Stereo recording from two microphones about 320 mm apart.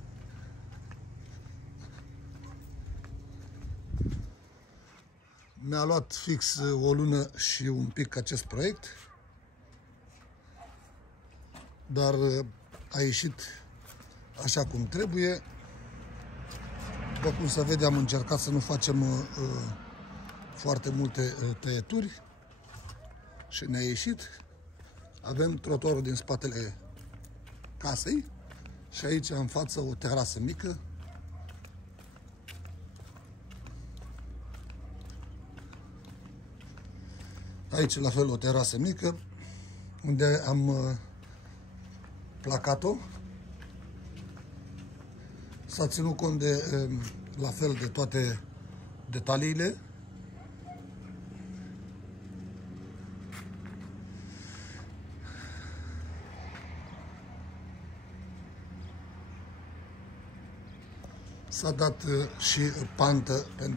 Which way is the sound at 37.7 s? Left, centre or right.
Centre.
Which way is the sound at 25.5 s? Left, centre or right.
Centre.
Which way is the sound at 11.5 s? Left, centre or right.
Centre.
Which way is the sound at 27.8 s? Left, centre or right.
Centre.